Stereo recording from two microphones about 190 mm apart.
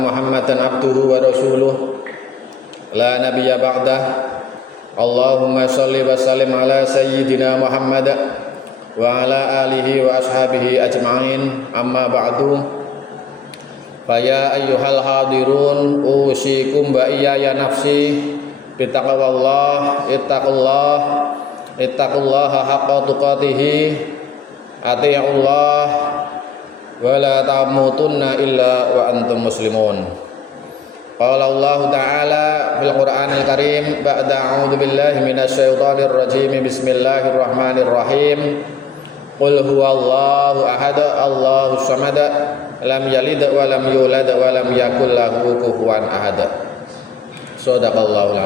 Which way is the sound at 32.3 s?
15° right (ahead or behind).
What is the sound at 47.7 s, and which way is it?
Speech, 20° right (ahead or behind).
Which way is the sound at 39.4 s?
20° right (ahead or behind).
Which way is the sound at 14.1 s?
20° right (ahead or behind).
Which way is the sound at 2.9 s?
15° right (ahead or behind).